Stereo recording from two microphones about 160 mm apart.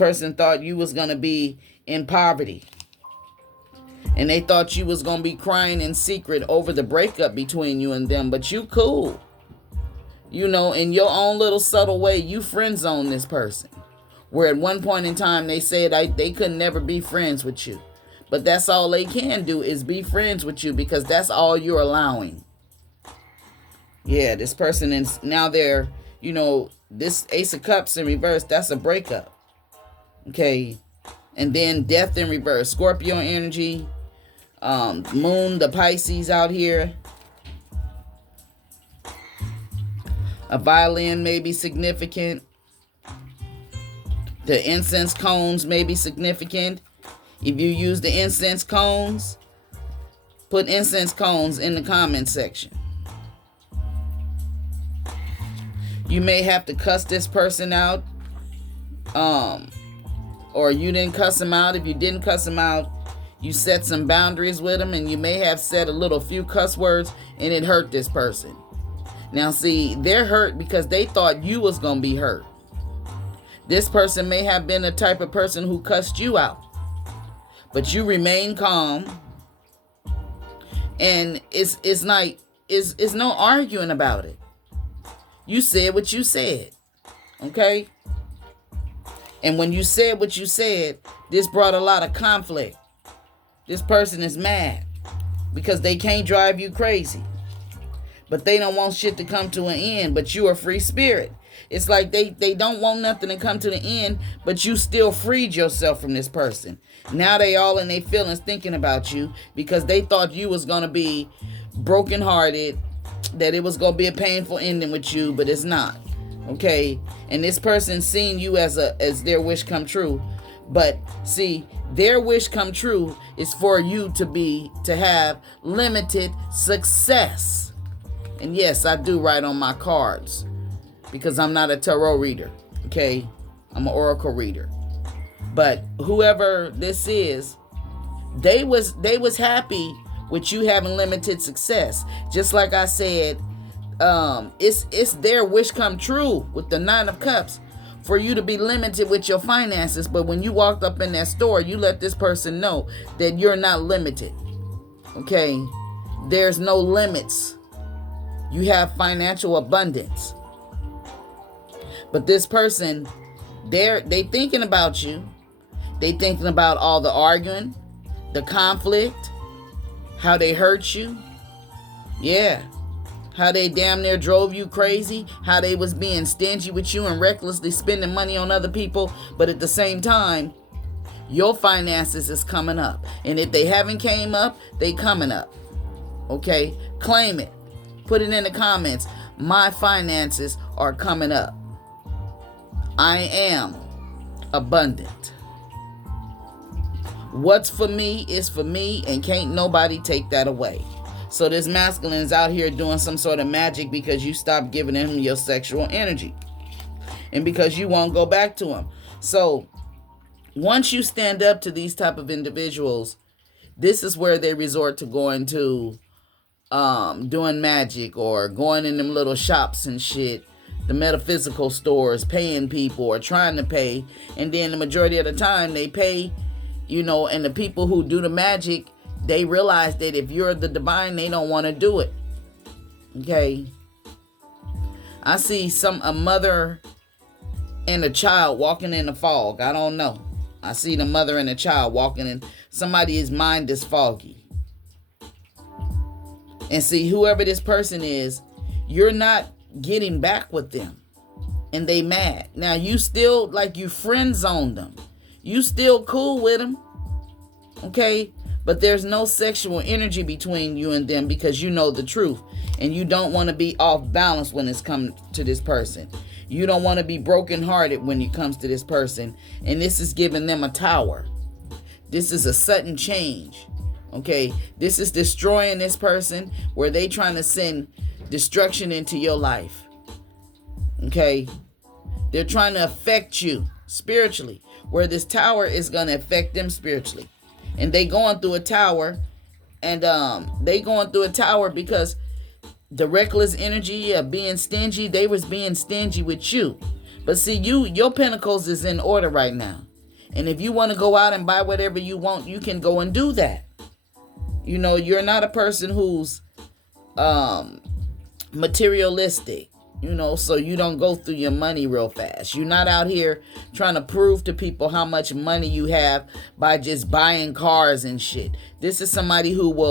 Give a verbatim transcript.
person thought you was going to be in poverty. And they thought you was going to be crying in secret over the breakup between you and them. But you cool. You know, in your own little subtle way, you friend zone this person. Where at one point in time, they said I, they could never be friends with you. But that's all they can do is be friends with you because that's all you're allowing. Yeah, this person is now they're, you know, this Ace of Cups in reverse, that's a breakup. Okay. And then Death in reverse. Scorpio energy. Um, Moon, the Pisces out here. A violin may be significant. The incense cones may be significant. If you use the incense cones, put incense cones in the comment section. You may have to cuss this person out. Um, or you didn't cuss them out. If you didn't cuss them out, you set some boundaries with them, and you may have said a little few cuss words, and it hurt this person. Now, see, they're hurt because they thought you was going to be hurt. This person may have been the type of person who cussed you out. But you remain calm. And it's it's like, it's, it's no arguing about it. You said what you said. Okay? And when you said what you said, this brought a lot of conflict. This person is mad because they can't drive you crazy. But they don't want shit to come to an end. But you are free spirit. It's like they, they don't want nothing to come to the end, but you still freed yourself from this person. Now they all in their feelings thinking about you because they thought you was going to be brokenhearted, that it was going to be a painful ending with you, but it's not. Okay? And this person seeing you as a as their wish come true. But see, their wish come true is for you to be, to have limited success. And yes, I do write on my cards. Because I'm not a tarot reader, okay? I'm an oracle reader. But whoever this is, they was they was happy with you having limited success. Just like I said, um, it's it's their wish come true with the Nine of Cups for you to be limited with your finances. But when you walked up in that store, you let this person know that you're not limited, okay? There's no limits. You have financial abundance. But this person, they're they thinking about you. They thinking about all the arguing, the conflict, how they hurt you, Yeah. How they damn near drove you crazy. How they was being stingy with you and recklessly spending money on other people. But at the same time, your finances is coming up. And if they haven't came up, they coming up. Okay? Claim it. Put it in the comments. My finances are coming up. I am abundant. What's for me is for me, and can't nobody take that away. So this masculine is out here doing some sort of magic because you stopped giving him your sexual energy. And because you won't go back to him. So once you stand up to these type of individuals, this is where they resort to going to um, doing magic or going in them little shops and shit, the metaphysical stores, paying people or trying to pay. And then the majority of the time they pay, you know, and the people who do the magic, they realize that if you're the divine, they don't want to do it. Okay. I see some a mother and a child walking in the fog. I don't know. I see the mother and a child walking in. Somebody's mind is foggy. And see, whoever this person is, you're not getting back with them. And they mad. Now, you still, like, you friend zoned them. You still cool with them. Okay. But there's no sexual energy between you and them because you know the truth. And you don't want to be off balance when it's come to this person. You don't want to be brokenhearted when it comes to this person. And this is giving them a tower. This is a sudden change. Okay. This is destroying this person where they trying to send destruction into your life. Okay. They're trying to affect you spiritually, where this tower is going to affect them spiritually. And they going through a tower, and um, they going through a tower because the reckless energy of being stingy, they was being stingy with you. But see, you, your pentacles is in order right now. And if you want to go out and buy whatever you want, you can go and do that. You know, you're not a person who's um, materialistic, you know, so you don't go through your money real fast. You're not out here trying to prove to people how much money you have by just buying cars and shit. This is somebody who will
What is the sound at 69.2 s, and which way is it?
Speech, 30° left (ahead or behind).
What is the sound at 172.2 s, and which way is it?
Speech, 35° left (ahead or behind).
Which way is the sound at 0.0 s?
50° left (ahead or behind).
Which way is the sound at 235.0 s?
35° left (ahead or behind).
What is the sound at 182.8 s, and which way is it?
Speech, 30° left (ahead or behind).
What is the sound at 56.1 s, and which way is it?
Speech, 45° left (ahead or behind).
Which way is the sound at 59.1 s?
40° left (ahead or behind).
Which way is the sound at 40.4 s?
45° left (ahead or behind).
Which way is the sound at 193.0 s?
30° left (ahead or behind).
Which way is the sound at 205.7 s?
45° left (ahead or behind).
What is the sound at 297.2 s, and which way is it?
Speech, 30° left (ahead or behind).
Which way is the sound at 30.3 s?
35° left (ahead or behind).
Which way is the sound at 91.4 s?
40° left (ahead or behind).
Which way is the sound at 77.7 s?
35° left (ahead or behind).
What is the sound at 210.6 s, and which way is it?
Speech, 40° left (ahead or behind).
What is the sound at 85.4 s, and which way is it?
Speech, 35° left (ahead or behind).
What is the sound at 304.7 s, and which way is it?
Speech, 40° left (ahead or behind).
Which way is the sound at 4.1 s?
45° left (ahead or behind).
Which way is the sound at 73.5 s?
35° left (ahead or behind).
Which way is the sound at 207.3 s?
40° left (ahead or behind).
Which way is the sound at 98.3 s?
45° left (ahead or behind).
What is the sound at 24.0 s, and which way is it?
Speech, 35° left (ahead or behind).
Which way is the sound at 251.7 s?
35° left (ahead or behind).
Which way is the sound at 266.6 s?
45° left (ahead or behind).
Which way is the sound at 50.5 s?
35° left (ahead or behind).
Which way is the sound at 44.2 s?
40° left (ahead or behind).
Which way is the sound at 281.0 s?
40° left (ahead or behind).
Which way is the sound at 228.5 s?
30° left (ahead or behind).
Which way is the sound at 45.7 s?
40° left (ahead or behind).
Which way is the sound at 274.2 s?
45° left (ahead or behind).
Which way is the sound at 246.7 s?
35° left (ahead or behind).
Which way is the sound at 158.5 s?
30° left (ahead or behind).